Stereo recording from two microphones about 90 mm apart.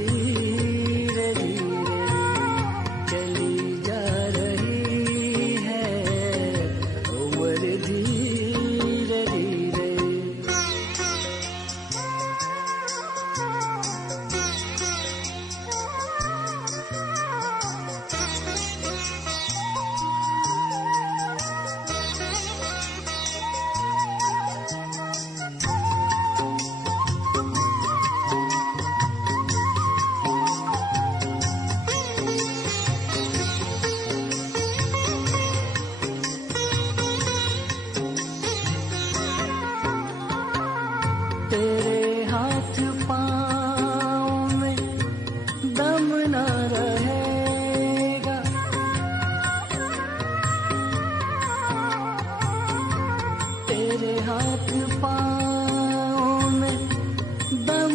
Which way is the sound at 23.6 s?
Centre (ahead or behind).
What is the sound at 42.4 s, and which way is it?
Music, 45° right (ahead or behind).